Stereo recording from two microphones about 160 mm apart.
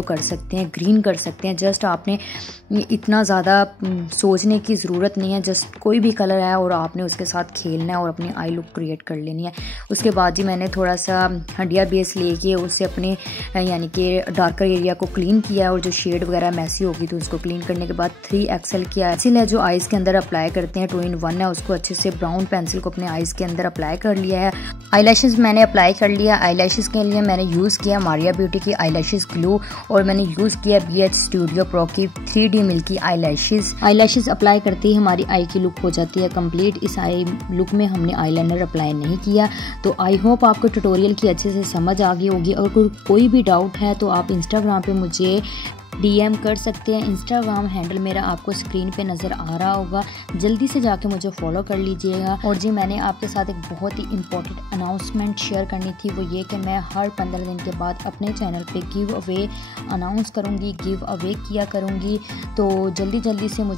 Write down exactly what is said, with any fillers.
कर सकते हैं, ग्रीन कर सकते हैं। जस्ट आपने इतना ज़्यादा सोचने की ज़रूरत नहीं है, जस्ट कोई भी कलर है और आपने उसके साथ खेलना है और अपनी आई लुक क्रिएट कर लेनी है। उसके बाद जी मैंने थोड़ा सा हंडिया बेस लेके उससे अपने यानी कि डार्कर एरिया को क्लीन किया और जो शेड वगैरह मैसी होगी तो उसको क्लीन करने के बाद थ्री एक्सएल की पेंसिल है जो आइज़ के अंदर अप्लाई करते हैं, टू इन वन है, उसको अच्छे से ब्राउन पेंसिल को अपने आइज़ के अंदर अप्लाई कर लिया है। आईलैशेस मैंने अप्लाई कर लिया। आईलैशेस के लिए मैंने यूज़ किया मारिया ब्यूटी की आईलैशेस ग्लू और मैंने यूज़ किया बी एच स्टूडियो प्रो की three D milky eyelashes. Eyelashes apply करते ही हमारी आई की लुक हो जाती है कंप्लीट। इस आई लुक में हमने आईलाइनर अप्लाई नहीं किया। तो आई होप आपको ट्यूटोरियल की अच्छे से समझ आ गई होगी। और कोई भी डाउट है तो आप इंस्टाग्राम पे मुझे डीएम कर सकते हैं। इंस्टाग्राम हैंडल मेरा आपको स्क्रीन पे नज़र आ रहा होगा, जल्दी से जाके मुझे फॉलो कर लीजिएगा। और जी मैंने आपके साथ एक बहुत ही इम्पोर्टेंट अनाउंसमेंट शेयर करनी थी, वो ये कि मैं हर पंद्रह दिन के बाद अपने चैनल पे गिव अवे अनाउंस करूँगी, गिव अवे किया करूँगी। तो जल्दी जल्दी से मुझे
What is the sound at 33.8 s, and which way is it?
Speech, 25° left (ahead or behind).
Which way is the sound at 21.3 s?
10° left (ahead or behind).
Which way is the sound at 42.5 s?
25° left (ahead or behind).